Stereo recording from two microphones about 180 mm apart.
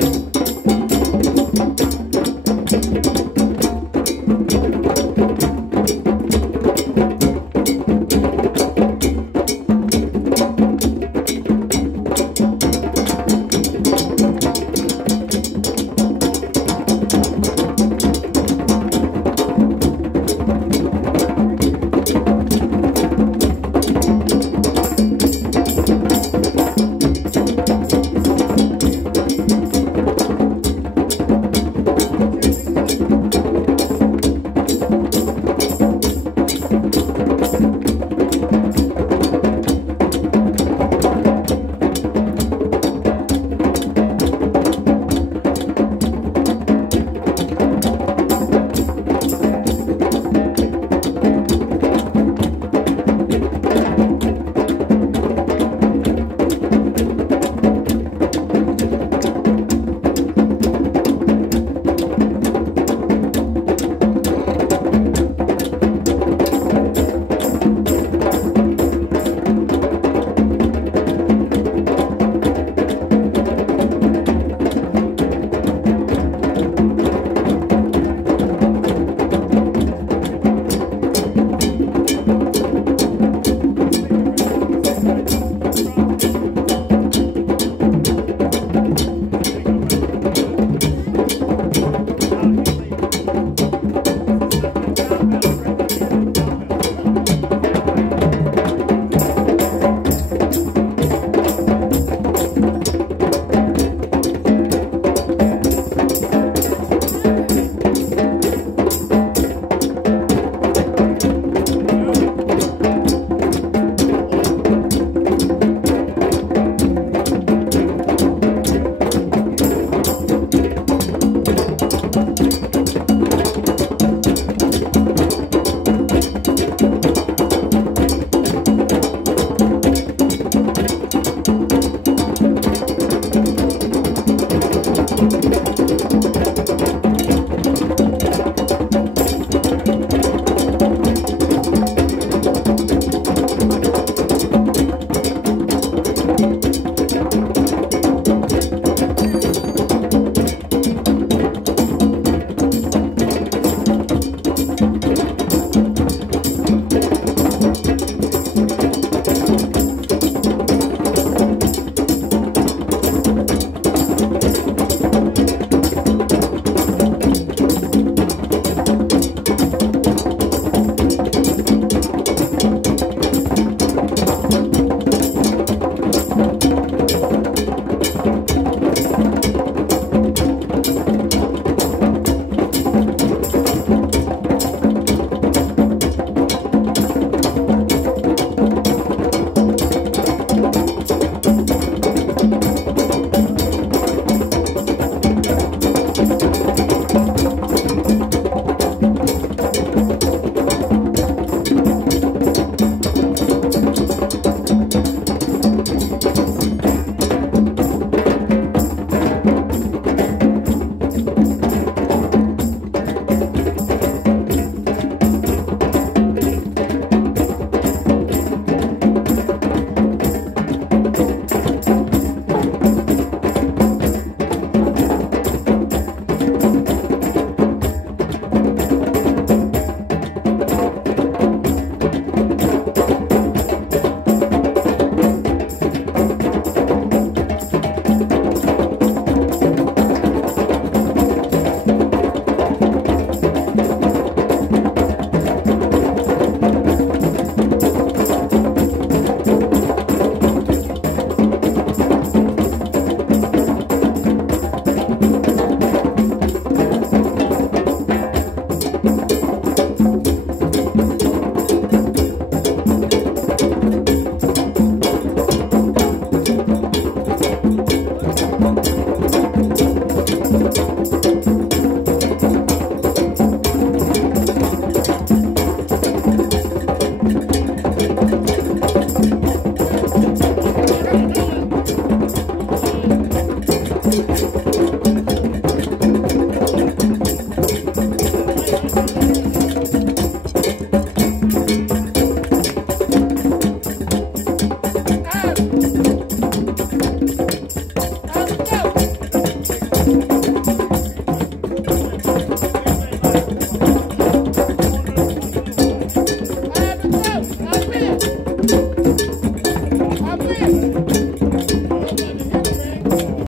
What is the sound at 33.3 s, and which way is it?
Music, 40° left (ahead or behind).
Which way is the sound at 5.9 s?
40° left (ahead or behind).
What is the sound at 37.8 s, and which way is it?
Music, 40° left (ahead or behind).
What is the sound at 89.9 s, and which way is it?
Music, 40° left (ahead or behind).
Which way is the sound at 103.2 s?
40° left (ahead or behind).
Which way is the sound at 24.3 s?
40° left (ahead or behind).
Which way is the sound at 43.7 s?
40° left (ahead or behind).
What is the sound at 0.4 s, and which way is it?
Music, 40° left (ahead or behind).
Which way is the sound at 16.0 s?
40° left (ahead or behind).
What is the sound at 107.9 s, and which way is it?
Music, 45° left (ahead or behind).